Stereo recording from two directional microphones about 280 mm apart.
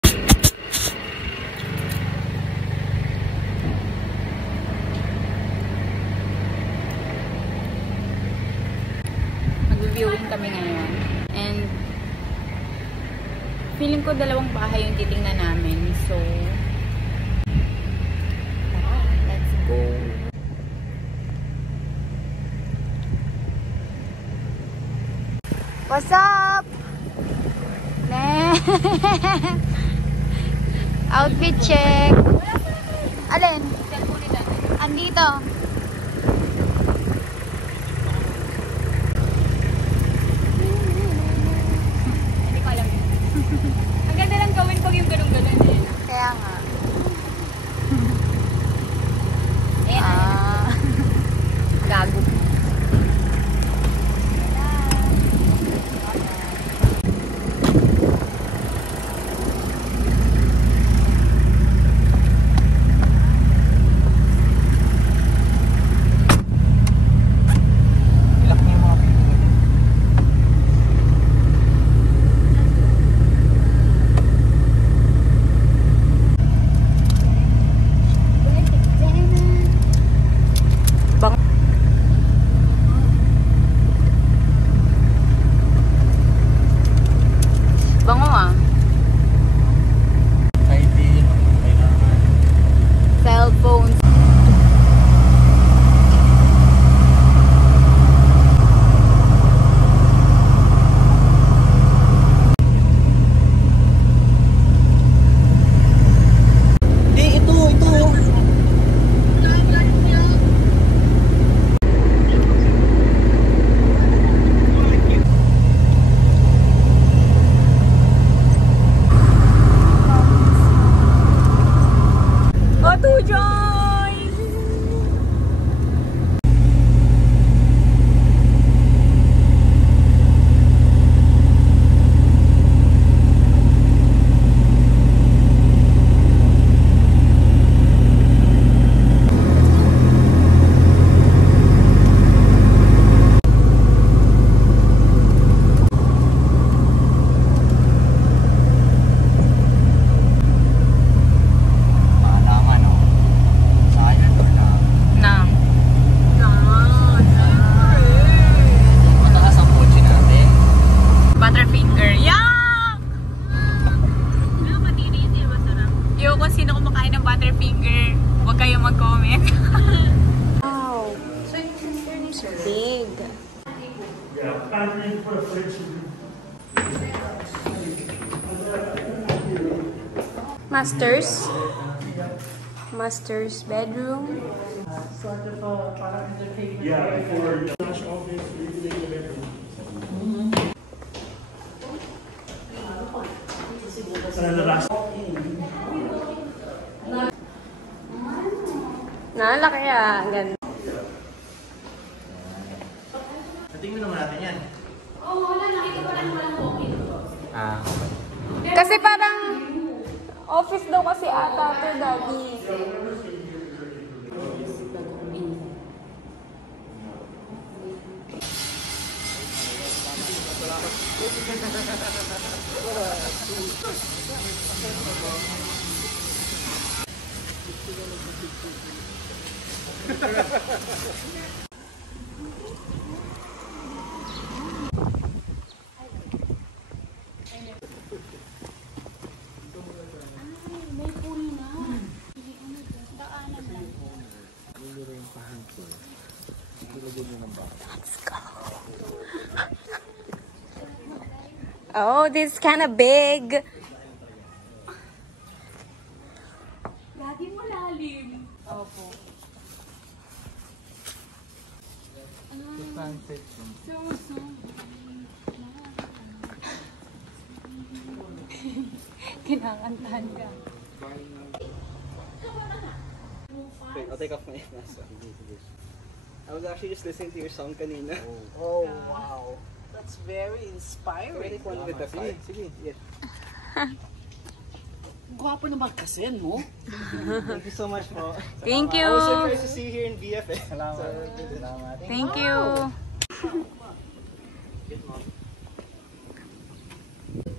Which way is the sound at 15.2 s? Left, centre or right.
Centre.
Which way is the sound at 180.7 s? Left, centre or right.
Centre.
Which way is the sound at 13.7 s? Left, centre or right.
Centre.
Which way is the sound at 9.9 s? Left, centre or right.
Centre.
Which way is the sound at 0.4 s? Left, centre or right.
Right.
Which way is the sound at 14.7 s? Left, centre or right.
Centre.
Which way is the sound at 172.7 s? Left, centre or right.
Centre.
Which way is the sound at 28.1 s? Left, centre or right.
Centre.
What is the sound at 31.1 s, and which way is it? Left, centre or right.
Speech, centre.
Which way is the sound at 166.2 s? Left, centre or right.
Centre.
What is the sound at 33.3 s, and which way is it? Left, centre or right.
Speech, centre.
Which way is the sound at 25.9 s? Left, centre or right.
Centre.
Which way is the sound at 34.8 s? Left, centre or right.
Centre.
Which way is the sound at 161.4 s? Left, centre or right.
Centre.